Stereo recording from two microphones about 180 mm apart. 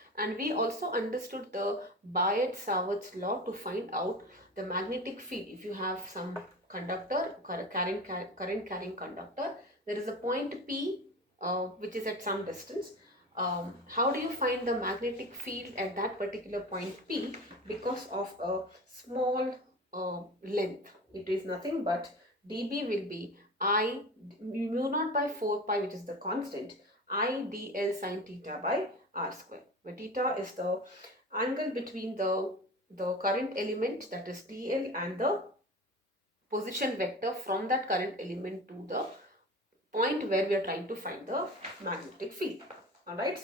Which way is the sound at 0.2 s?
55° right (ahead or behind).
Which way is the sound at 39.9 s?
50° right (ahead or behind).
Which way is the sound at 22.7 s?
50° right (ahead or behind).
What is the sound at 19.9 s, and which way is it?
Speech, 50° right (ahead or behind).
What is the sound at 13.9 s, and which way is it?
Speech, 50° right (ahead or behind).